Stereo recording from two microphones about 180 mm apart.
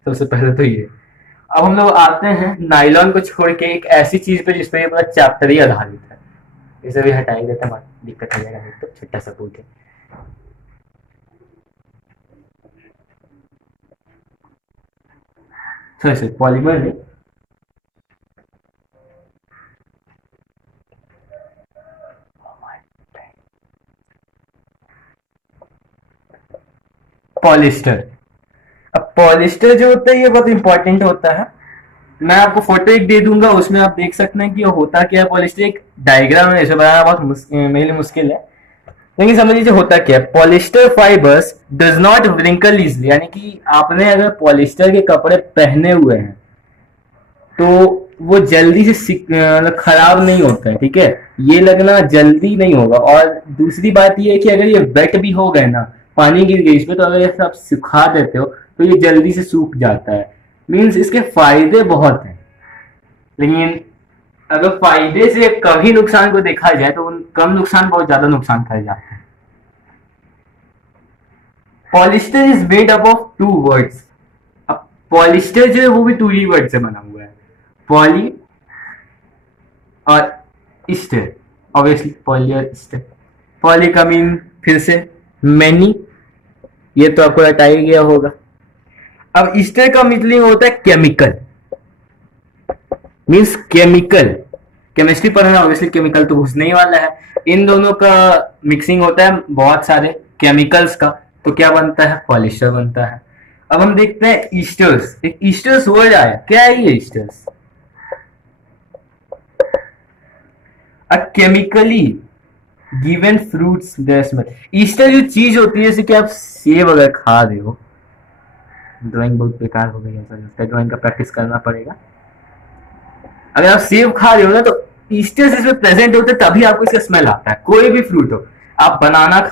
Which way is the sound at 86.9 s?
55° left (ahead or behind).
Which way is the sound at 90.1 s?
70° left (ahead or behind).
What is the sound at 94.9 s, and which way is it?
Speech, 65° left (ahead or behind).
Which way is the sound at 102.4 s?
60° left (ahead or behind).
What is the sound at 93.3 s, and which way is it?
Speech, 50° left (ahead or behind).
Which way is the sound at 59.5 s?
20° left (ahead or behind).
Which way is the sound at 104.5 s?
70° left (ahead or behind).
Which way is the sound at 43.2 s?
65° left (ahead or behind).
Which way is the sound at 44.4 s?
30° left (ahead or behind).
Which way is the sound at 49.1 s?
25° left (ahead or behind).